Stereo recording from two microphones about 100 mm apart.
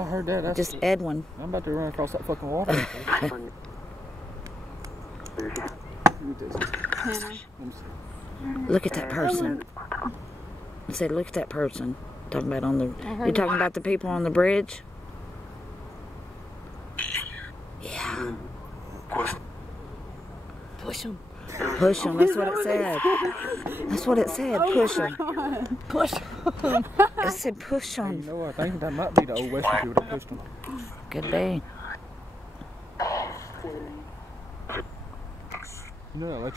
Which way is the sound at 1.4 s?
30° right (ahead or behind).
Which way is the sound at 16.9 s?
15° left (ahead or behind).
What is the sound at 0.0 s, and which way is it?
Speech, 30° right (ahead or behind).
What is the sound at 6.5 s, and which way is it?
Speech, 15° left (ahead or behind).